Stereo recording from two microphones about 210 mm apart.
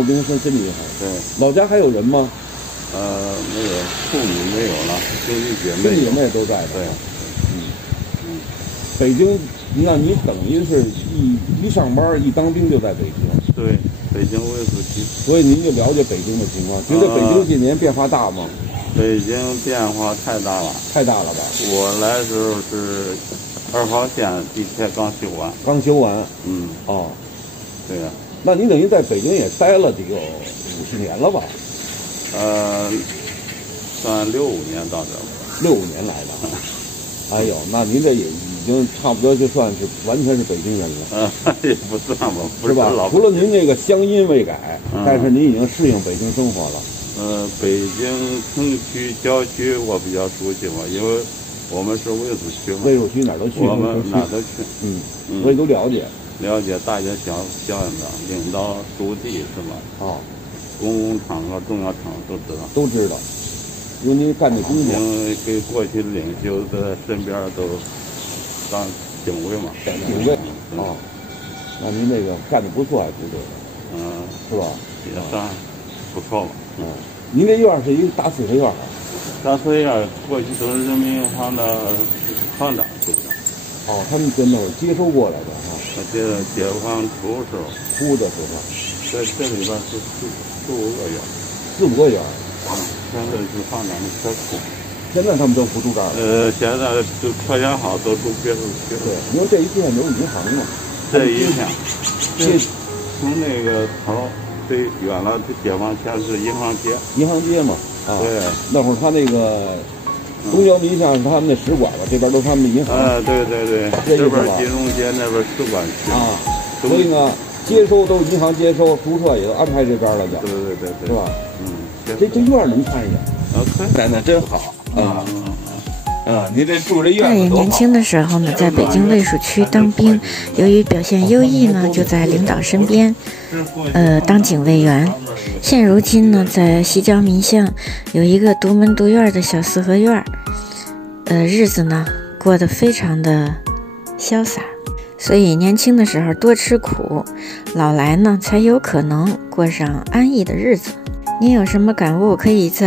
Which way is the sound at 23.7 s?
15° left (ahead or behind).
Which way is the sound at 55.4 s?
35° left (ahead or behind).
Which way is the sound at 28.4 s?
35° left (ahead or behind).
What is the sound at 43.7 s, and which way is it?
Speech, 30° left (ahead or behind).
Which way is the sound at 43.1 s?
35° left (ahead or behind).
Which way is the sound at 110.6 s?
35° left (ahead or behind).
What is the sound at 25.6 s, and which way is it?
Speech, 40° left (ahead or behind).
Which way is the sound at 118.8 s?
45° left (ahead or behind).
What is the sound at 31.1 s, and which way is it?
Speech, 35° left (ahead or behind).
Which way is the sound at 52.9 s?
35° left (ahead or behind).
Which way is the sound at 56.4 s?
10° left (ahead or behind).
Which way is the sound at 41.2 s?
10° left (ahead or behind).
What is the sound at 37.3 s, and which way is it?
Speech, 35° left (ahead or behind).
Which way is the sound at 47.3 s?
15° left (ahead or behind).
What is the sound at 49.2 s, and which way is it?
Speech, 10° left (ahead or behind).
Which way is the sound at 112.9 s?
15° left (ahead or behind).